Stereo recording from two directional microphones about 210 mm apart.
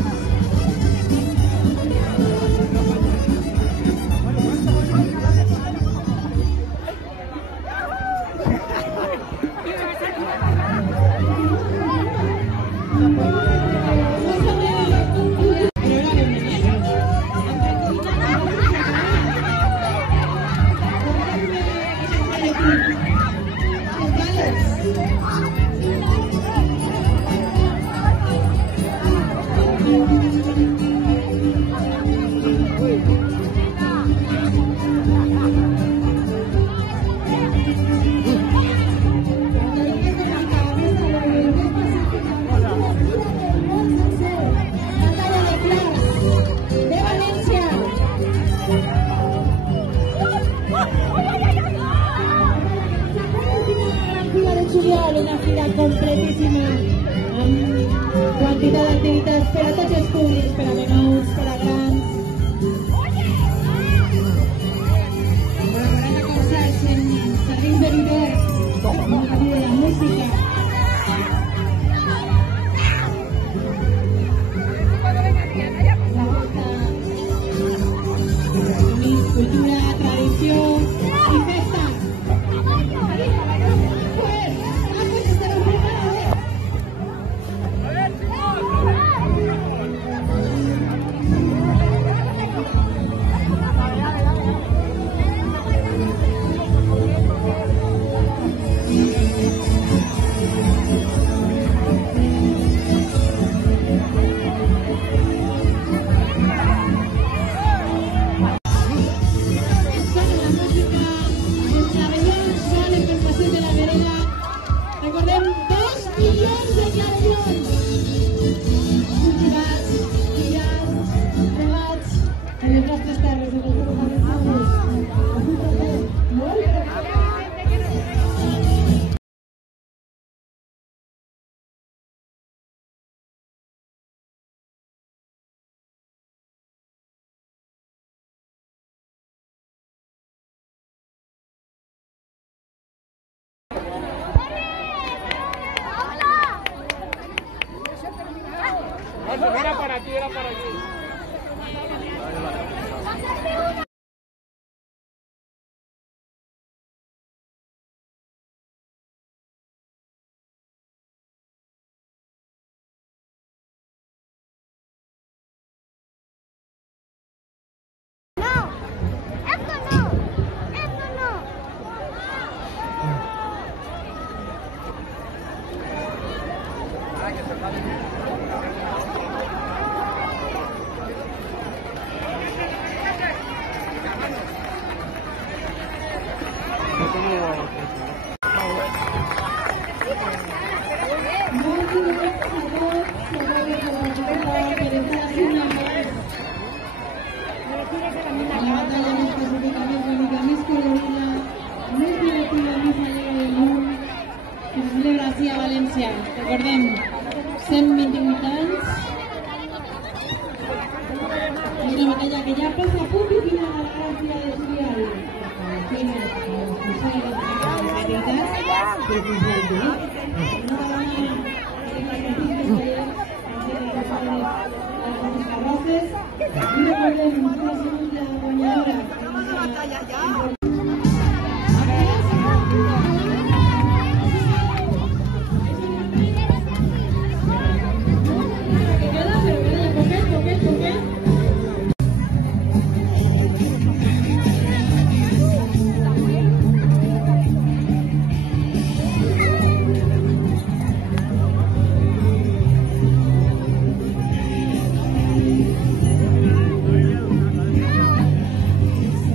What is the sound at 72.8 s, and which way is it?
Music, 45° right (ahead or behind).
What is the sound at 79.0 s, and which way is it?
Music, 30° left (ahead or behind).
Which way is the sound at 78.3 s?
Centre (ahead or behind).